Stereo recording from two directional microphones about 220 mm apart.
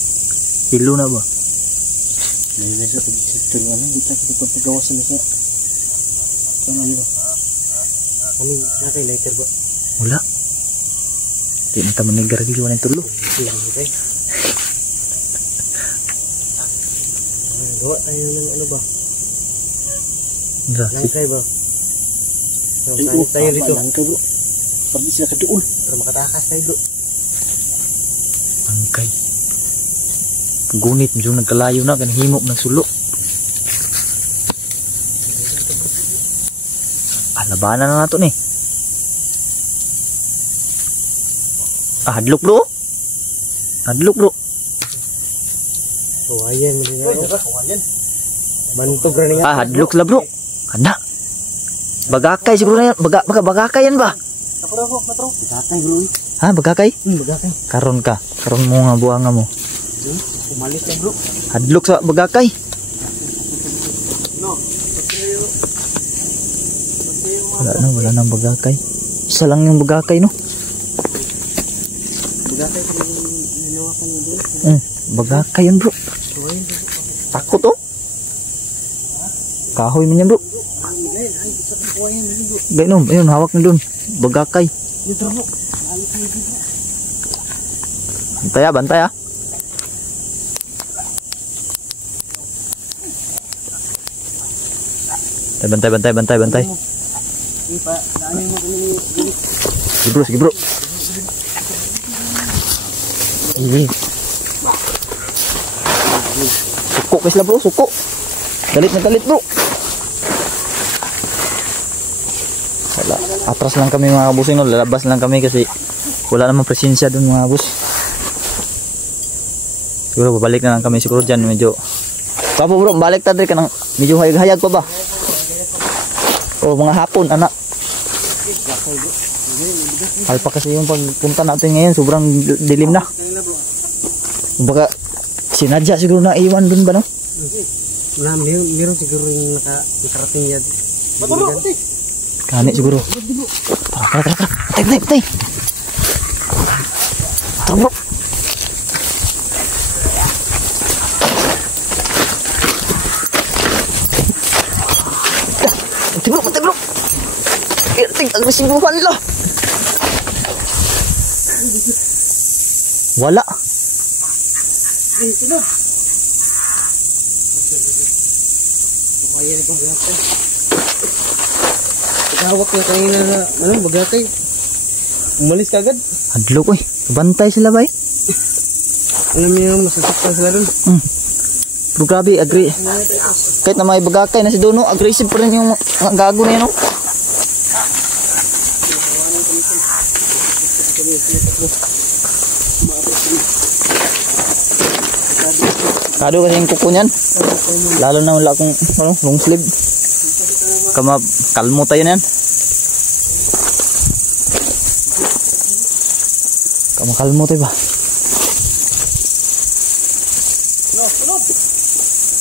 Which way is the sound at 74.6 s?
15° right (ahead or behind).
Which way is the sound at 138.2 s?
50° right (ahead or behind).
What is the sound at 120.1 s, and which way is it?
Speech, 5° right (ahead or behind).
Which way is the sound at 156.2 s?
20° right (ahead or behind).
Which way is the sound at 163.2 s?
20° right (ahead or behind).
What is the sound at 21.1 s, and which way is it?
Speech, 40° left (ahead or behind).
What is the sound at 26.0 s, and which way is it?
Speech, 45° left (ahead or behind).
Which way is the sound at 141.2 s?
35° right (ahead or behind).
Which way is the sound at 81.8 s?
50° left (ahead or behind).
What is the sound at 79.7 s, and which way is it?
Speech, 15° left (ahead or behind).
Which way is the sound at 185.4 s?
15° right (ahead or behind).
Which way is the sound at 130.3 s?
15° right (ahead or behind).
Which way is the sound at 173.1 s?
55° right (ahead or behind).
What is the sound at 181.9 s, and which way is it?
Speech, 20° right (ahead or behind).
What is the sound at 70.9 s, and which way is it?
Walk, 5° left (ahead or behind).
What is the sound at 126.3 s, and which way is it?
Speech, 25° right (ahead or behind).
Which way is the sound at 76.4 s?
50° left (ahead or behind).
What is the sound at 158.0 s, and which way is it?
Speech, 15° right (ahead or behind).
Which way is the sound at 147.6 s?
5° left (ahead or behind).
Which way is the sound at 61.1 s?
15° left (ahead or behind).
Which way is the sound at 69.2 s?
15° right (ahead or behind).